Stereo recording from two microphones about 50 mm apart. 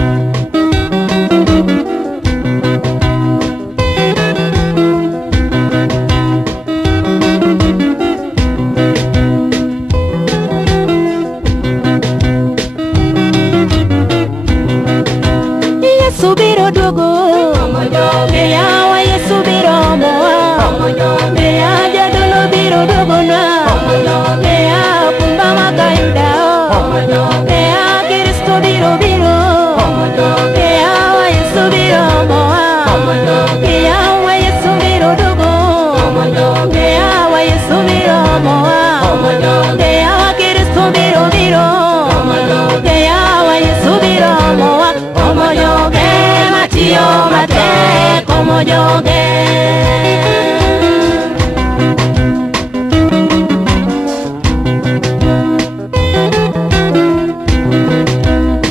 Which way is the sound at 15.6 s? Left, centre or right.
Right.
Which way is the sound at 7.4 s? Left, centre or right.
Right.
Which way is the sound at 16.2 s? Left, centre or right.
Centre.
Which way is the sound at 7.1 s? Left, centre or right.
Centre.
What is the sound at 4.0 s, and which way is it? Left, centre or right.
Music, right.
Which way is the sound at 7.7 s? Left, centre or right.
Right.